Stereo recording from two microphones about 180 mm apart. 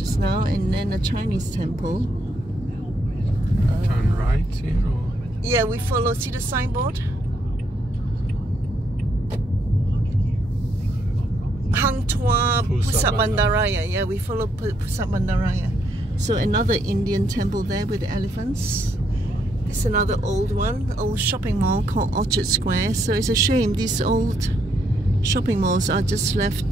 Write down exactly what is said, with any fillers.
Just now, and then a Chinese temple. Uh, Turn right here, or? Yeah, we follow. See the signboard? Hang Tuah Pusat Bandaraya. Yeah, we follow Pusat Bandaraya. So another Indian temple there with the elephants. This is another old one, old shopping mall called Orchard Square. So it's a shame these old shopping malls are just left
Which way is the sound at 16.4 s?
45° right (ahead or behind).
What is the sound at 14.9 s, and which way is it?
Speech, 15° right (ahead or behind).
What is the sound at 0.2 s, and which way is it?
Speech, 65° right (ahead or behind).